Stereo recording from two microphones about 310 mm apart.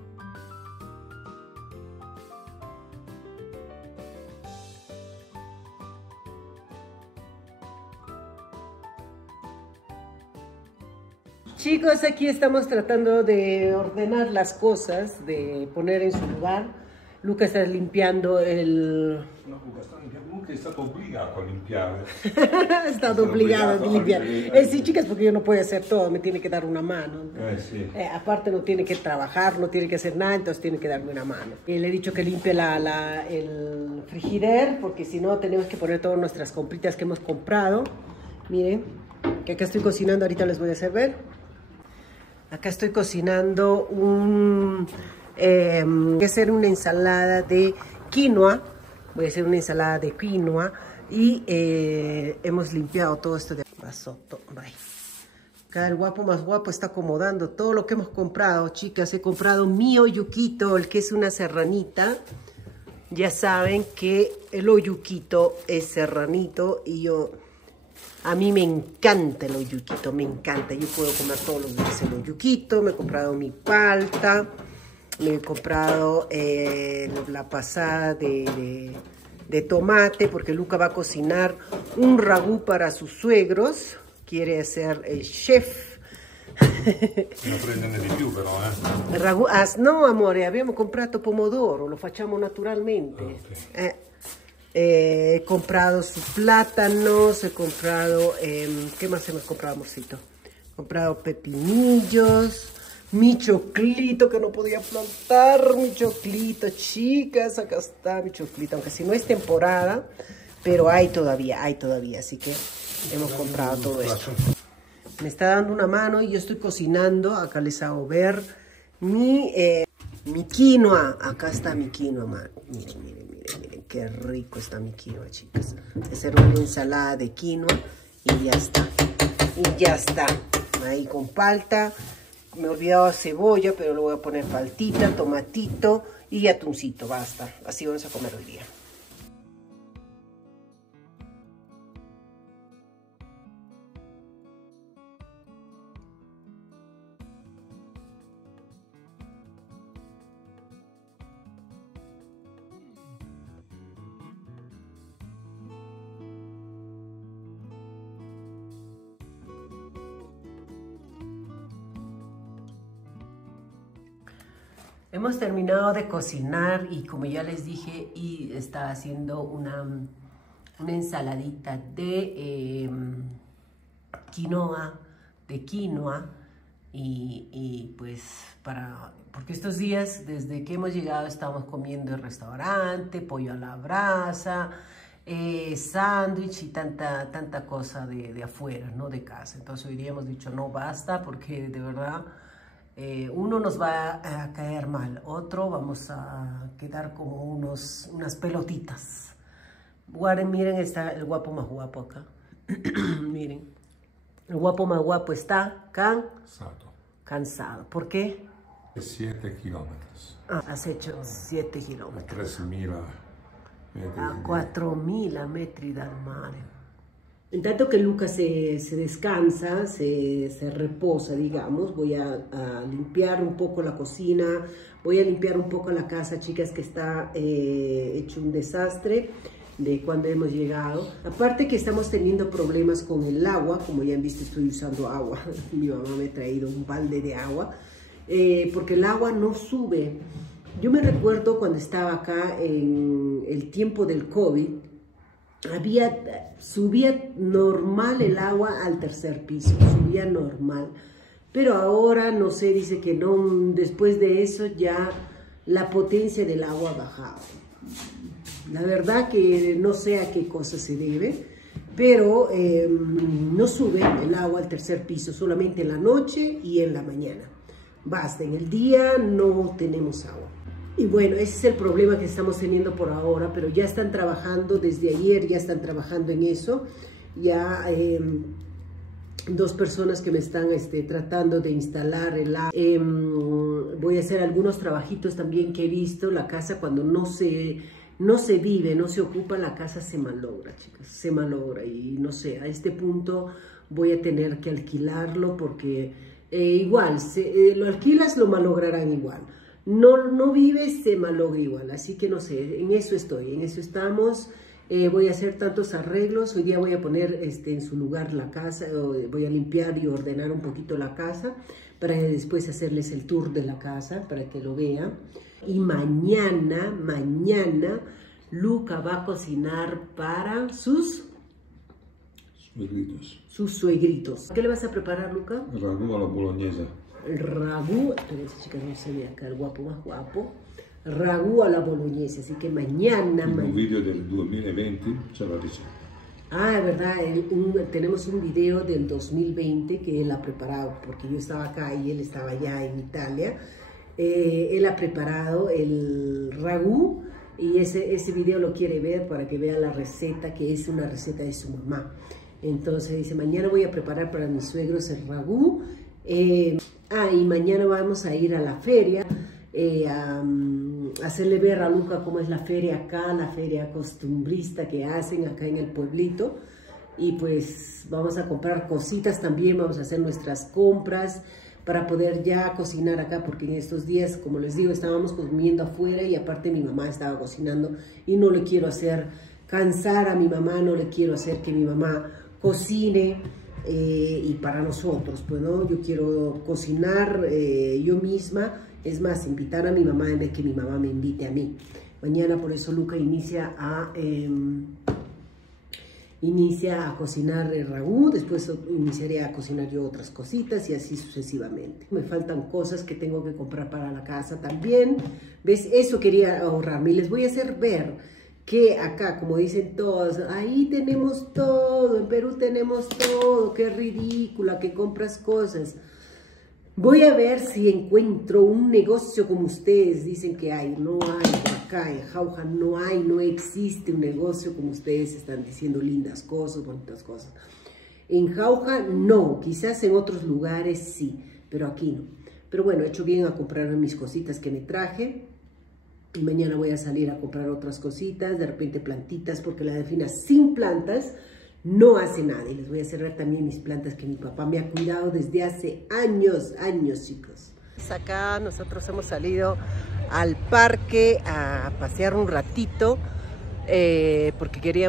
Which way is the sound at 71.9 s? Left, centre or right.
Centre.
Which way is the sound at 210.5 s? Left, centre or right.
Centre.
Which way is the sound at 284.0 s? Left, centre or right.
Centre.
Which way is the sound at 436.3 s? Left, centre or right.
Centre.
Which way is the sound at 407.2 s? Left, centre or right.
Centre.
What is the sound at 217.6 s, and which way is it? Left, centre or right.
Speech, centre.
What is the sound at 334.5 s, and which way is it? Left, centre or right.
A man's voice, centre.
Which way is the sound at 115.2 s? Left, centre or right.
Centre.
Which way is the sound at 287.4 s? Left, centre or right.
Centre.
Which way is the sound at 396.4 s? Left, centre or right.
Centre.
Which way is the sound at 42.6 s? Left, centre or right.
Centre.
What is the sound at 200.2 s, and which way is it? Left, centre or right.
Speech, centre.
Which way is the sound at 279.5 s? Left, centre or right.
Centre.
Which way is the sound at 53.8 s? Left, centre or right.
Centre.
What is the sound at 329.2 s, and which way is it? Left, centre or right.
Speech, centre.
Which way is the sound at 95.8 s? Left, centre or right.
Centre.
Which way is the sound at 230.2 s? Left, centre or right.
Centre.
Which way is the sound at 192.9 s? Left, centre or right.
Centre.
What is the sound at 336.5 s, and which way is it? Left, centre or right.
Speech, centre.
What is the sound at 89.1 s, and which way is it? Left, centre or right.
Speech, centre.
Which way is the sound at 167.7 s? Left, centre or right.
Centre.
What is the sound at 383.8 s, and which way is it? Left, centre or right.
Speech, centre.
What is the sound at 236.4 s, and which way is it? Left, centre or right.
Speech, centre.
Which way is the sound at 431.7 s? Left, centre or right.
Centre.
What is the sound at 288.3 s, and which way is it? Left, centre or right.
Speech, centre.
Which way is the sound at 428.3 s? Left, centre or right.
Centre.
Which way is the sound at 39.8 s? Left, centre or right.
Centre.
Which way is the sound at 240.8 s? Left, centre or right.
Centre.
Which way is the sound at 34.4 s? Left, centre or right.
Centre.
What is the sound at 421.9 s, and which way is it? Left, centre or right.
Speech, centre.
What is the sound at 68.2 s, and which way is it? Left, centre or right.
Speech, centre.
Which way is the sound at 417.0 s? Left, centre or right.
Centre.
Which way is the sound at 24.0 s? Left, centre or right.
Centre.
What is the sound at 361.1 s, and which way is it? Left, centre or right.
Speech, centre.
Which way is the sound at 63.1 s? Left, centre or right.
Centre.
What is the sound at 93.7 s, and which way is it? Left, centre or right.
Speech, centre.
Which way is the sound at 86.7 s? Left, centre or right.
Centre.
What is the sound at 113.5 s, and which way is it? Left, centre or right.
Speech, centre.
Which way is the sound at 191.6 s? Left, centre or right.
Centre.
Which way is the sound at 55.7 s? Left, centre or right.
Centre.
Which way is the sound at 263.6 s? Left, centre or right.
Centre.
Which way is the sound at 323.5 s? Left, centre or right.
Centre.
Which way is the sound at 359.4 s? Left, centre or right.
Centre.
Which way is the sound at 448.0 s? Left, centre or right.
Centre.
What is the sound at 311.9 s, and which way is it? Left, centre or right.
Speech, centre.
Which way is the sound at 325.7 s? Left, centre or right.
Centre.